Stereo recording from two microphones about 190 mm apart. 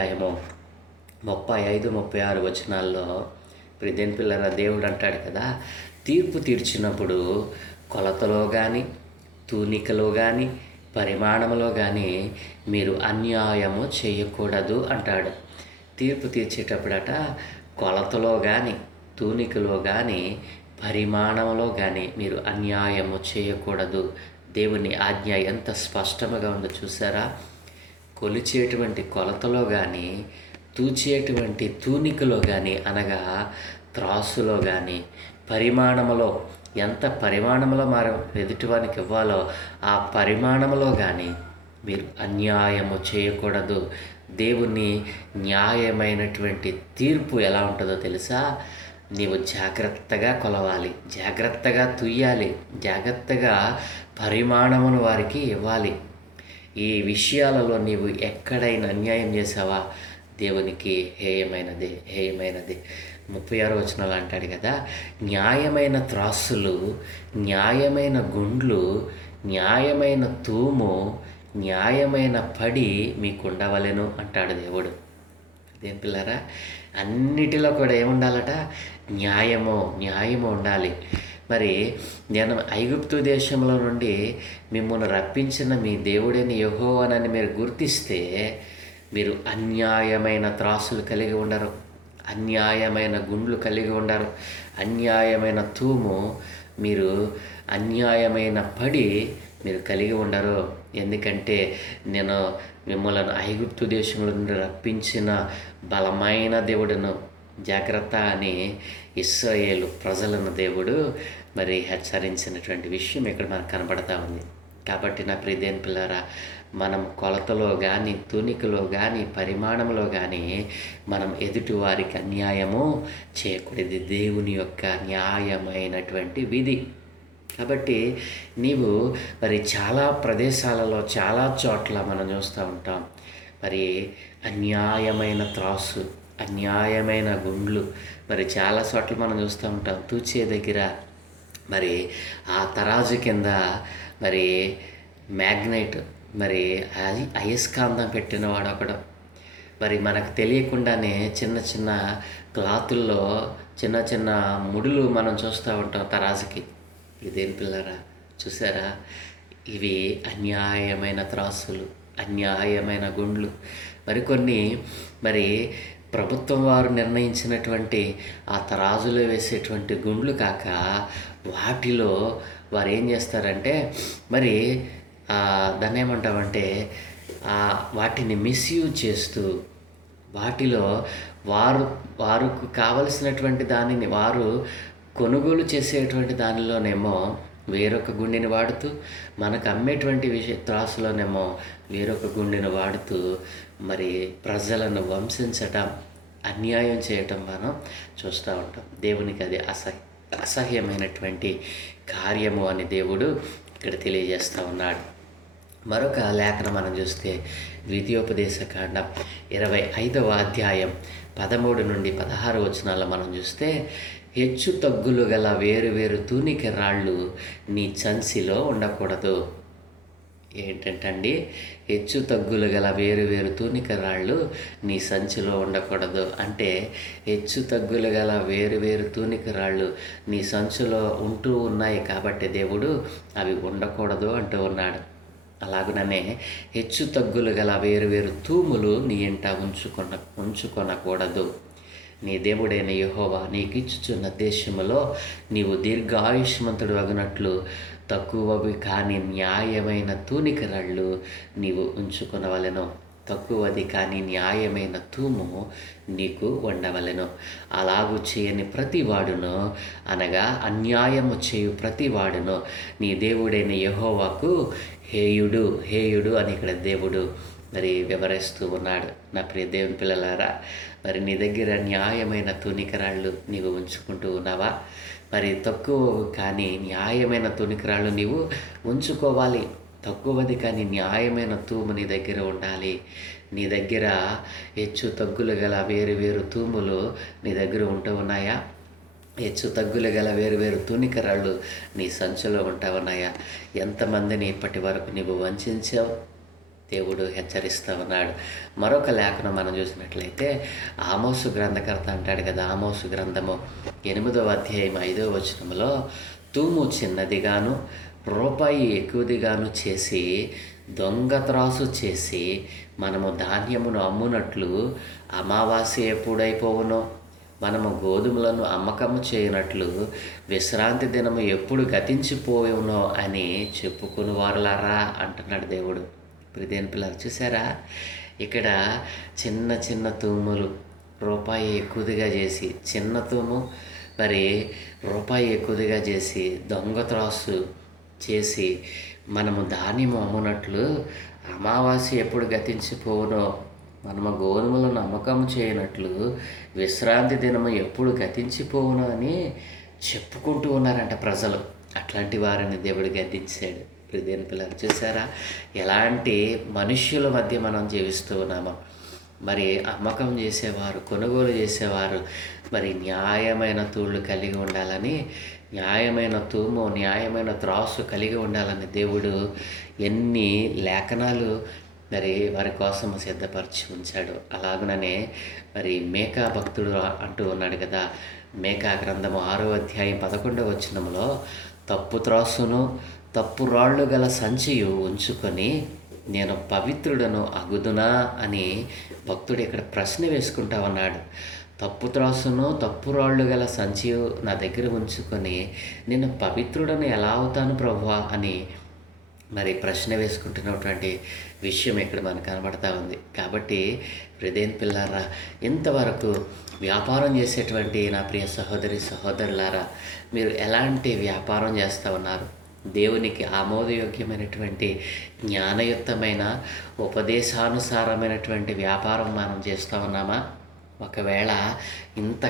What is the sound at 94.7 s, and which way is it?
Speech, 65° left (ahead or behind).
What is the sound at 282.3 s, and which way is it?
Speech, 70° left (ahead or behind).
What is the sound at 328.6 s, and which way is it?
Speech, 70° left (ahead or behind).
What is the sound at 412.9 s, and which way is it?
Speech, 65° left (ahead or behind).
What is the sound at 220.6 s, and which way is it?
A man's voice, 65° left (ahead or behind).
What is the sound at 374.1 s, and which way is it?
Speech, 65° left (ahead or behind).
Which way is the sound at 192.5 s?
60° left (ahead or behind).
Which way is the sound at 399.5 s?
70° left (ahead or behind).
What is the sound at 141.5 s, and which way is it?
Speech, 70° left (ahead or behind).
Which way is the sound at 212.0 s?
70° left (ahead or behind).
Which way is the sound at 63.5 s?
65° left (ahead or behind).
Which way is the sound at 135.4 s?
40° left (ahead or behind).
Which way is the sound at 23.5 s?
65° left (ahead or behind).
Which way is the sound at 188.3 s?
65° left (ahead or behind).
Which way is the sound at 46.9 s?
65° left (ahead or behind).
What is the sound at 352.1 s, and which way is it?
Speech, 65° left (ahead or behind).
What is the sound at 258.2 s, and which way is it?
Speech, 65° left (ahead or behind).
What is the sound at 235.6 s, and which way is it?
Speech, 65° left (ahead or behind).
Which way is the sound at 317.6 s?
65° left (ahead or behind).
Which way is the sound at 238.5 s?
40° left (ahead or behind).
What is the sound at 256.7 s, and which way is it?
Speech, 65° left (ahead or behind).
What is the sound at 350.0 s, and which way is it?
Speech, 70° left (ahead or behind).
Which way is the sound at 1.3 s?
70° left (ahead or behind).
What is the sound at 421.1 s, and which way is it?
Speech, 65° left (ahead or behind).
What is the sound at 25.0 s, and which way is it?
Speech, 70° left (ahead or behind).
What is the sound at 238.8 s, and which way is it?
Speech, 65° left (ahead or behind).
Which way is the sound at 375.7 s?
65° left (ahead or behind).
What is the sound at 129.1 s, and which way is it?
Speech, 65° left (ahead or behind).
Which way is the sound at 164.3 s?
65° left (ahead or behind).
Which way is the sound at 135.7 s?
70° left (ahead or behind).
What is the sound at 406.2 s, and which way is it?
Speech, 70° left (ahead or behind).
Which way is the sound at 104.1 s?
55° left (ahead or behind).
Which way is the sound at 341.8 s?
70° left (ahead or behind).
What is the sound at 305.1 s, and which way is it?
Speech, 65° left (ahead or behind).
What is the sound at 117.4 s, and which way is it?
Speech, 65° left (ahead or behind).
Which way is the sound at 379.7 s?
65° left (ahead or behind).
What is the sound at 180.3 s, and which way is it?
Speech, 70° left (ahead or behind).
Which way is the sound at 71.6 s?
65° left (ahead or behind).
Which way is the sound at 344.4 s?
65° left (ahead or behind).